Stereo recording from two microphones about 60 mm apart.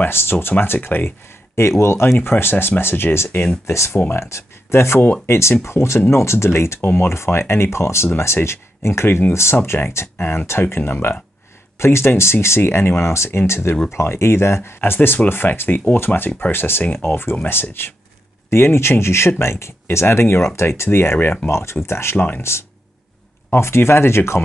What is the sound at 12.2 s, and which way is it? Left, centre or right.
Speech, left.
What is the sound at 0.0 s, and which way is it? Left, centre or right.
Speech, left.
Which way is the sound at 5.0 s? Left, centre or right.
Left.